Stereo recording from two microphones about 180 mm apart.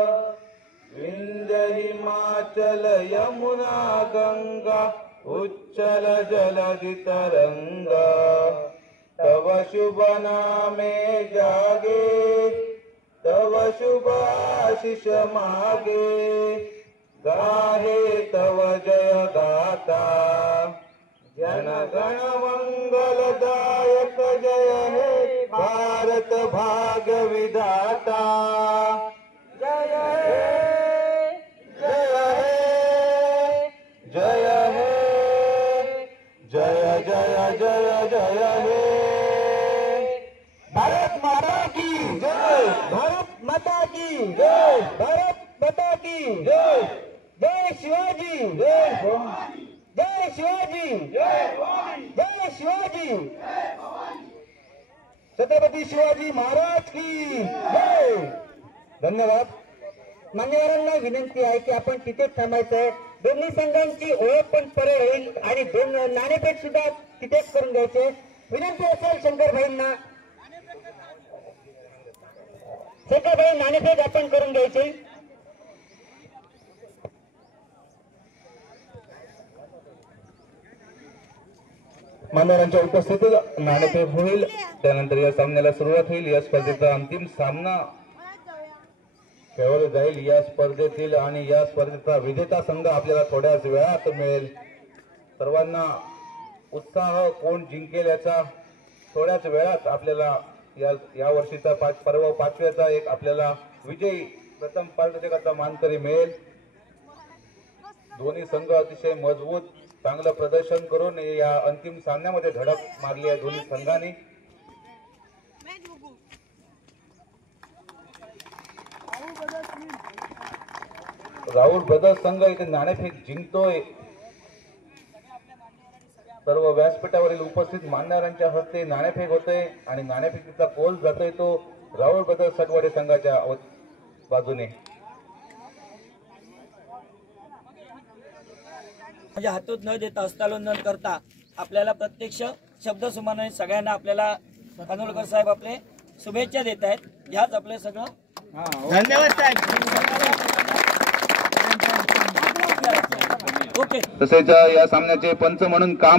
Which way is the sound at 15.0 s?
35° left (ahead or behind).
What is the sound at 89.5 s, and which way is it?
A man's voice, 30° left (ahead or behind).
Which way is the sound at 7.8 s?
35° left (ahead or behind).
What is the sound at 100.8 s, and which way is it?
A man's voice, 35° left (ahead or behind).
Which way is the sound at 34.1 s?
5° right (ahead or behind).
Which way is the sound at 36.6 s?
10° right (ahead or behind).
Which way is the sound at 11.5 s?
40° left (ahead or behind).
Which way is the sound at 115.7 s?
50° right (ahead or behind).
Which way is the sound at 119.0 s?
Centre (ahead or behind).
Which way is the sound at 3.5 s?
60° left (ahead or behind).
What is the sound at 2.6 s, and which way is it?
Mantra, 35° left (ahead or behind).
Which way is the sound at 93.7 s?
30° left (ahead or behind).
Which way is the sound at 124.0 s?
5° right (ahead or behind).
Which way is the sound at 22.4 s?
50° left (ahead or behind).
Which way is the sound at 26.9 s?
15° left (ahead or behind).